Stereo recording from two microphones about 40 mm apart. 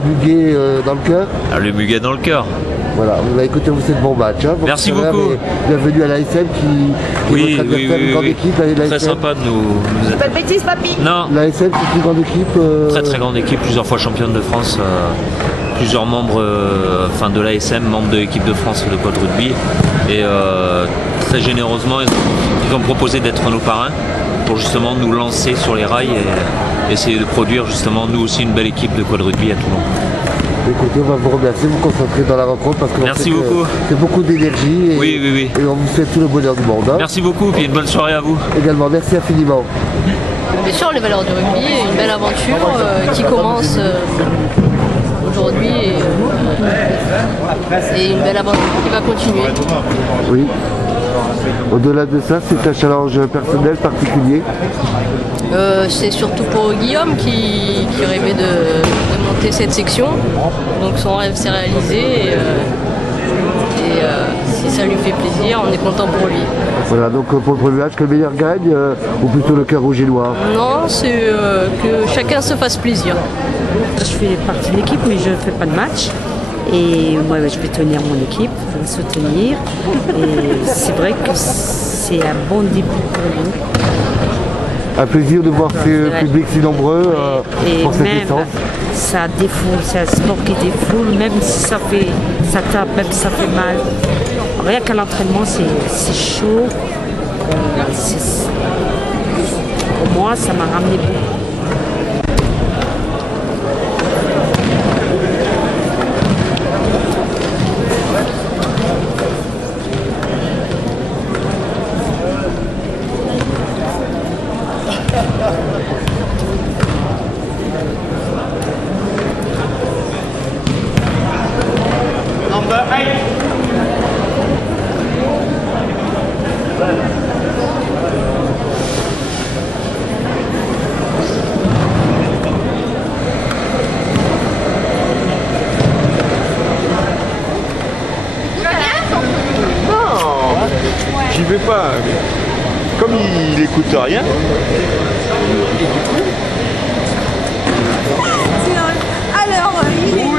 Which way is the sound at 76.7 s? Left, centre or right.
Centre.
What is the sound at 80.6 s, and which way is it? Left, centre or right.
Speech, centre.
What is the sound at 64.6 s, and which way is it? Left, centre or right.
Speech, centre.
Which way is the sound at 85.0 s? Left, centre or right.
Right.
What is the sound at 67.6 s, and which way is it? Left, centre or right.
Speech, right.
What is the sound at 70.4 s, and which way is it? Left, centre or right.
Speech, centre.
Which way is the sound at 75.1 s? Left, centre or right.
Centre.